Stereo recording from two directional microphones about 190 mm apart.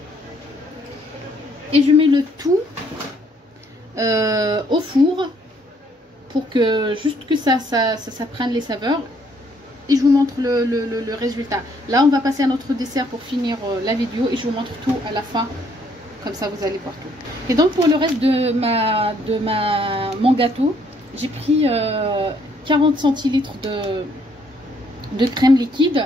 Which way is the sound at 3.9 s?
15° right (ahead or behind).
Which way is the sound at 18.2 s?
30° right (ahead or behind).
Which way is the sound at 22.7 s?
25° right (ahead or behind).